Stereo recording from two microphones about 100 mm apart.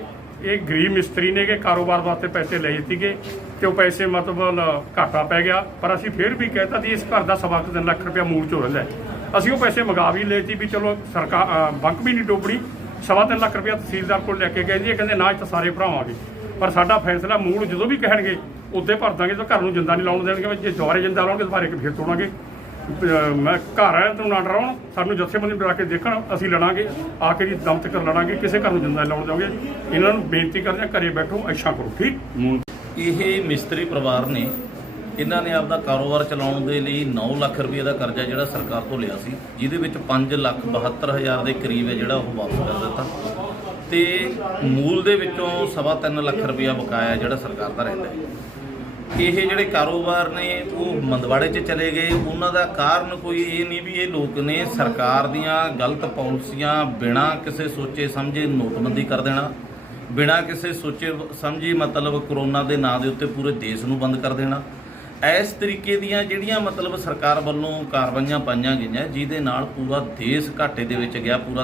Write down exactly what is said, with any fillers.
ਇਹ ਗਰੀਬ ਮਿਸਤਰੀ ਨੇ ਕਿ ਕਾਰੋਬਾਰ ਵਾਸਤੇ ਪੈਸੇ ਲਏ ਸੀਗੇ ਤੇ ਉਹ ਪੈਸੇ ਮਤਲਬ ਘਾਟਾ ਪੈ ਗਿਆ, ਪਰ ਅਸੀਂ ਫਿਰ ਵੀ ਕਹਿਤਾ ਵੀ ਇਸ ਘਰ ਦਾ ਸਵਾ ਤਿੰਨ ਲੱਖ ਰੁਪਇਆ ਮੂਲ ਝੋਲ ਹੈ। ਅਸੀਂ ਉਹ ਪੈਸੇ ਮੰਗਾ ਵੀ ਲਏ ਸੀ ਵੀ ਚਲੋ ਸਰਕਾਰ ਬੰਕ ਵੀ ਨਹੀਂ ਡੋਬਣੀ। ਸਵਾ ਤਿੰਨ ਲੱਖ ਰੁਪਇਆ ਤਹਿਸੀਲਦਾਰ ਕੋਲ ਲੈ ਕੇ ਗਏ ਜੀ, ਕਹਿੰਦੇ ਨਾ ਤਾਂ ਸਾਰੇ ਭਰਾਵਾਂਗੇ, ਪਰ ਸਾਡਾ ਫੈਸਲਾ ਮੂਲ ਜਦੋਂ ਵੀ ਕਹਿਣਗੇ ਉੱਤੇ ਭਰ ਦਾਂਗੇ। ਤਾਂ ਘਰ ਨੂੰ ਜਿੰਦਾ ਨਹੀਂ ਲਾਉਣ ਦੇਣਗੇ, ਜੇ ਦੁਬਾਰੇ ਜਿੰਦਾ ਲਾਉਣਗੇ ਦੁਬਾਰੇ ਕੇ ਫਿਰ ਤੋੜਾਂਗੇ। ਮੈਂ ਘਰ ਆਇਆ ਤੋਂ ਨਾ ਡਰਾਉਣ, ਸਾਨੂੰ ਜਥੇਬੰਦੀ ਡਰਾ ਕੇ ਦੇਖਣ, ਅਸੀਂ ਲੜਾਂਗੇ, ਆਖਰੀ ਦਮ ਤੱਕ ਲੜਾਂਗੇ, ਕਿਸੇ ਘਰ ਨੂੰ ਜਿੰਦਾ ਲਾਉਣ ਜਾਓਗੇ। ਇਹਨਾਂ ਨੂੰ ਬੇਨਤੀ ਕਰਦੇ ਹਾਂ ਘਰੇ ਬੈਠੋ, ਐਸ਼ਾ ਕਰੋ, ਠੀਕ। ਇਹ ਮਿਸਤਰੀ ਪਰਿਵਾਰ ਨੇ, ਇਹਨਾਂ ਨੇ ਆਪਦਾ ਕਾਰੋਬਾਰ ਚਲਾਉਣ ਦੇ ਲਈ ਨੌ ਲੱਖ ਰੁਪਏ ਦਾ ਕਰਜ਼ਾ ਜਿਹੜਾ ਸਰਕਾਰ ਤੋਂ ਲਿਆ ਸੀ, ਜਿਹਦੇ ਵਿੱਚ ਪੰਜ ਲੱਖ ਬਹੱਤਰ ਹਜ਼ਾਰ ਦੇ ਕਰੀਬ ਹੈ ਜਿਹੜਾ ਉਹ ਵਾਪਸ ਕਰ ਦਿੱਤਾ, ਤੇ ਮੂਲ ਦੇ ਵਿੱਚੋਂ ਸਵਾ ਤਿੰਨ ਲੱਖ ਰੁਪਇਆ ਬਕਾਇਆ ਜਿਹੜਾ ਸਰਕਾਰ ਦਾ ਰਹਿੰਦਾ ਹੈ। ਇਹ ਜਿਹੜੇ ਕਾਰੋਬਾਰ ਨੇ ਉਹ ਮੰਦਵਾੜੇ 'ਚ ਚਲੇ ਗਏ। ਉਹਨਾਂ ਦਾ ਕਾਰਨ ਕੋਈ ਇਹ ਨਹੀਂ ਵੀ ਇਹ ਲੋਕ ਨੇ ਸਰਕਾਰ ਦੀਆਂ ਗਲਤ ਪਾਲਿਸੀਆਂ ਬਿਨਾਂ ਕਿਸੇ ਸੋਚੇ ਸਮਝੇ ਨੋਟਬੰਦੀ ਕਰ ਦੇਣਾ, ਬਿਨਾਂ ਕਿਸੇ ਸੋਚੇ ਸਮਝੇ ਮਤਲਬ ਕਰੋਨਾ ਦੇ ਨਾਂ ਦੇ ਉੱਤੇ ਪੂਰੇ ਦੇਸ਼ ਨੂੰ ਬੰਦ ਕਰ ਦੇਣਾ। ਇਸ ਤਰੀਕੇ ਦੀਆਂ ਜਿਹੜੀਆਂ ਮਤਲਬ ਸਰਕਾਰ ਵੱਲੋਂ ਕਾਰਵਾਈਆਂ ਪਾਈਆਂ ਗਈਆਂ, ਜਿਹਦੇ ਨਾਲ ਪੂਰਾ ਦੇਸ਼ ਘਾਟੇ ਦੇ ਵਿੱਚ ਗਿਆ, ਪੂਰਾ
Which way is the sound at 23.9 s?
25° left (ahead or behind).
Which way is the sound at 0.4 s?
25° left (ahead or behind).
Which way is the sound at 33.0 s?
15° left (ahead or behind).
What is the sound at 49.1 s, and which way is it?
A man's voice, 15° left (ahead or behind).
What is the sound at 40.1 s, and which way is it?
A man's voice, 15° left (ahead or behind).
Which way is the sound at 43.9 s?
15° left (ahead or behind).